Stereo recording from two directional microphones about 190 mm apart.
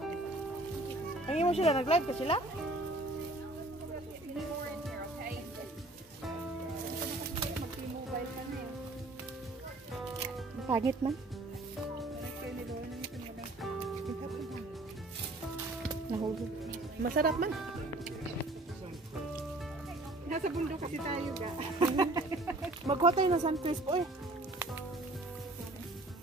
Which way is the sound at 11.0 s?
15° right (ahead or behind).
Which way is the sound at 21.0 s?
30° right (ahead or behind).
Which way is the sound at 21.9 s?
20° right (ahead or behind).